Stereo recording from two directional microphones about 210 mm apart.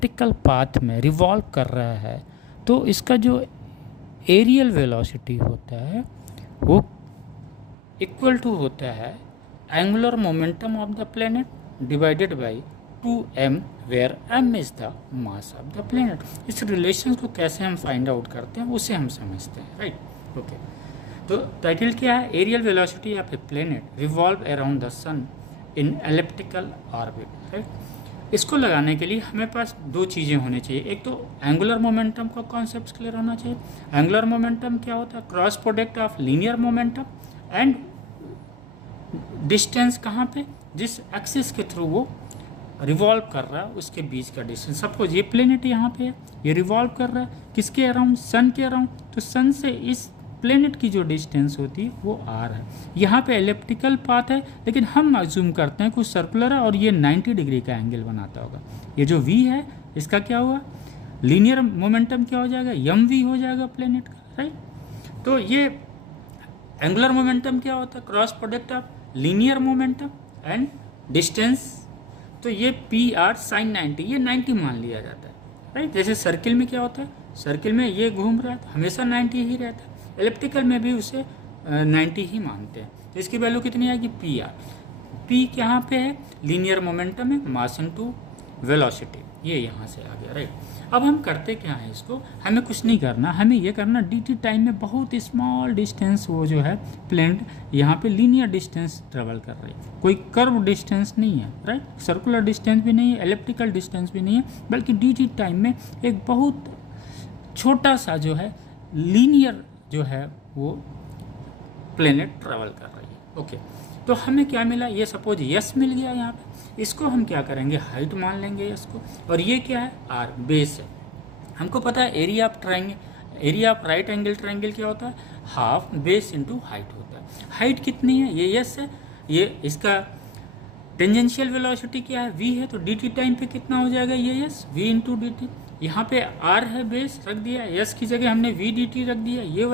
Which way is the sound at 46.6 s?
55° left (ahead or behind).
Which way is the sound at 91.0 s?
55° left (ahead or behind).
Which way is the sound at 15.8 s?
55° left (ahead or behind).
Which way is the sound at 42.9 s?
60° left (ahead or behind).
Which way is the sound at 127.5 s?
60° left (ahead or behind).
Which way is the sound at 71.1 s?
55° left (ahead or behind).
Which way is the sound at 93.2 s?
60° left (ahead or behind).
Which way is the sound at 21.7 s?
60° left (ahead or behind).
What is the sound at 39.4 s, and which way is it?
A man's voice, 55° left (ahead or behind).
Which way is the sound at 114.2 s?
60° left (ahead or behind).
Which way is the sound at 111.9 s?
55° left (ahead or behind).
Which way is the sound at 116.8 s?
55° left (ahead or behind).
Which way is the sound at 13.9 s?
55° left (ahead or behind).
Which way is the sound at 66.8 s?
55° left (ahead or behind).